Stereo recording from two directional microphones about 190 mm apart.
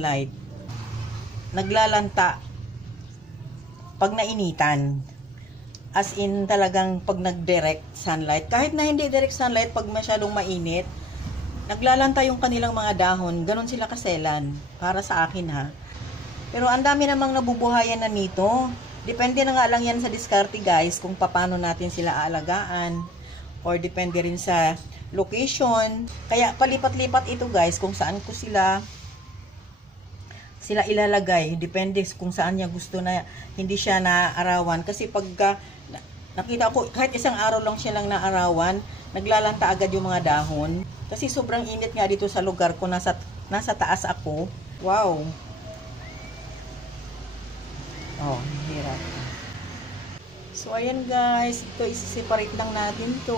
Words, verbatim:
light naglalanta pag nainitan, as in talagang pag nag-direct sunlight, kahit na hindi direct sunlight, pag masyadong mainit naglalanta yung kanilang mga dahon, ganun sila kaselan para sa akin ha. Pero ang dami namang nabubuhayan na nito, depende na nga lang yan sa diskarte guys kung paano natin sila aalagaan, or depende rin sa location. Kaya palipat-lipat ito guys kung saan ko sila sila ilalagay, depende kung saan niya gusto na hindi siya naaarawan. Kasi pagka nakita ko kahit isang araw lang siya lang naarawan, naglalanta agad yung mga dahon. Kasi sobrang init nga dito sa lugar ko, nasa nasa taas ako. Wow. Oh, hirap. So ayan guys, ito isi-separate lang natin to.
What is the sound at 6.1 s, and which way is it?
A woman's voice, 15° left (ahead or behind).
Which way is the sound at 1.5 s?
20° left (ahead or behind).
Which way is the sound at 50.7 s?
25° left (ahead or behind).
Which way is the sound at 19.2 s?
20° left (ahead or behind).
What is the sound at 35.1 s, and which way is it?
Speech, 35° left (ahead or behind).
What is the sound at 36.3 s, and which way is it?
A woman's voice, 30° left (ahead or behind).